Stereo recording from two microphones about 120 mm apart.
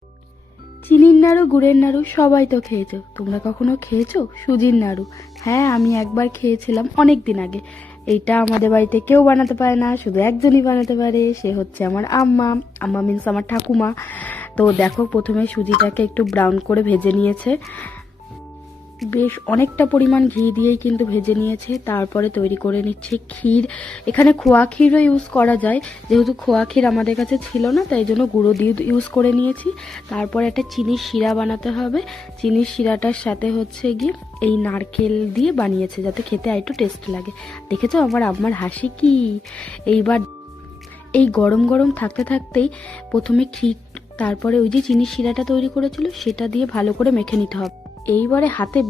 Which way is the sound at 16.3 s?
15° left (ahead or behind).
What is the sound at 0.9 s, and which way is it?
Music, 20° left (ahead or behind).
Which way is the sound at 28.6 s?
15° left (ahead or behind).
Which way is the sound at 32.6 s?
10° left (ahead or behind).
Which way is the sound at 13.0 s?
15° left (ahead or behind).